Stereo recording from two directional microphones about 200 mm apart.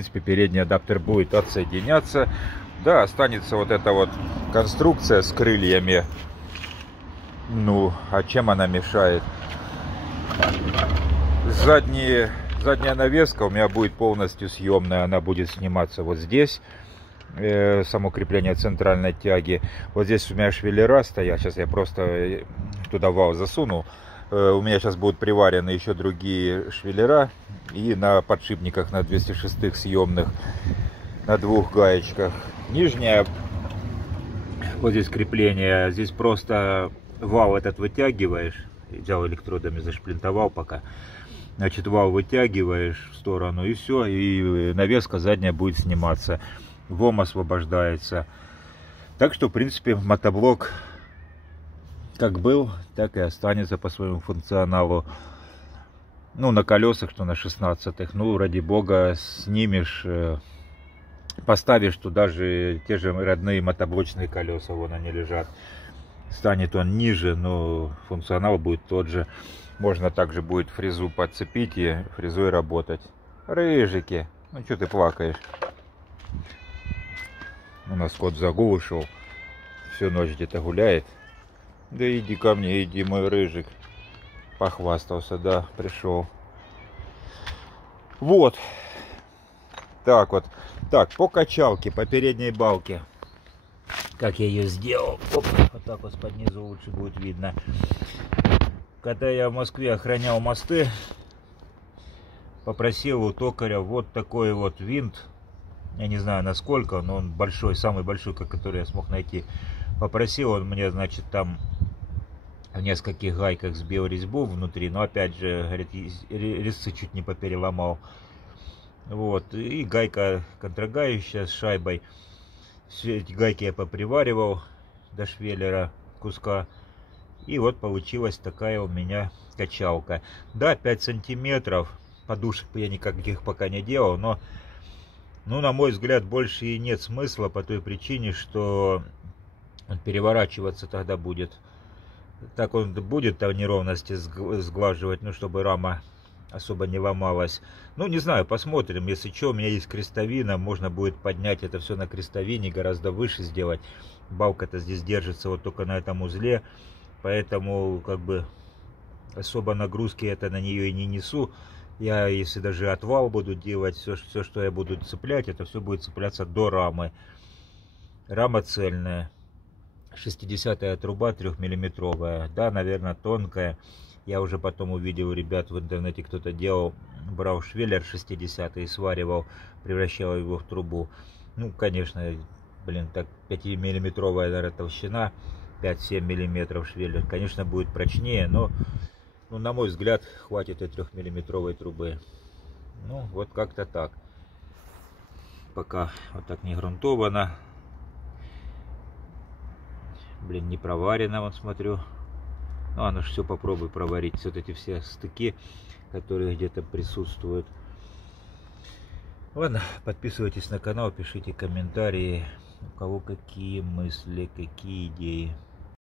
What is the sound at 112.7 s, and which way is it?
Speech, 20° left (ahead or behind).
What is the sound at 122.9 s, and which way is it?
Speech, 20° left (ahead or behind).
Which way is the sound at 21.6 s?
5° left (ahead or behind).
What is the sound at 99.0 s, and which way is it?
Speech, 20° left (ahead or behind).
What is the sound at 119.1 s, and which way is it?
Speech, 15° left (ahead or behind).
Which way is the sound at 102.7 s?
15° left (ahead or behind).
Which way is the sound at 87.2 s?
Centre (ahead or behind).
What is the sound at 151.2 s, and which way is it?
Speech, 15° left (ahead or behind).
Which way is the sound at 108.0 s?
20° left (ahead or behind).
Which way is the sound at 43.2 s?
5° left (ahead or behind).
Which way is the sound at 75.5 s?
5° right (ahead or behind).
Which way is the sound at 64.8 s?
15° left (ahead or behind).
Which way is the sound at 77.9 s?
10° left (ahead or behind).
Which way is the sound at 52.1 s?
20° left (ahead or behind).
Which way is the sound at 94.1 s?
10° left (ahead or behind).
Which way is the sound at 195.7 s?
Centre (ahead or behind).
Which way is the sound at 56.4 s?
10° left (ahead or behind).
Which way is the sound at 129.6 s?
20° left (ahead or behind).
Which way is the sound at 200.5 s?
Centre (ahead or behind).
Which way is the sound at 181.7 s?
15° left (ahead or behind).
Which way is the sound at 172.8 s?
15° left (ahead or behind).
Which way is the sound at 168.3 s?
15° left (ahead or behind).